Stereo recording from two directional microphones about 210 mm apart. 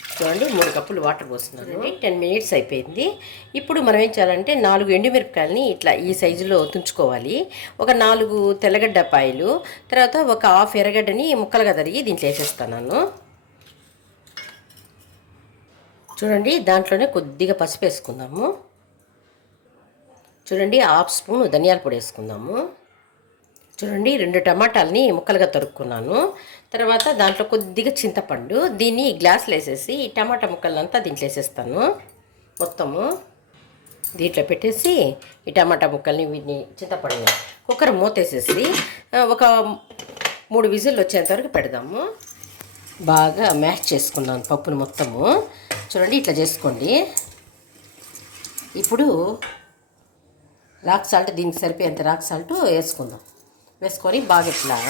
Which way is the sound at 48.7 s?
45° left (ahead or behind).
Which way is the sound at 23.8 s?
50° left (ahead or behind).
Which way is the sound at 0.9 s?
50° left (ahead or behind).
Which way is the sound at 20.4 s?
45° left (ahead or behind).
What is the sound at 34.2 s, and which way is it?
A woman's voice, 50° left (ahead or behind).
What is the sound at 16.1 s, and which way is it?
A woman's voice, 50° left (ahead or behind).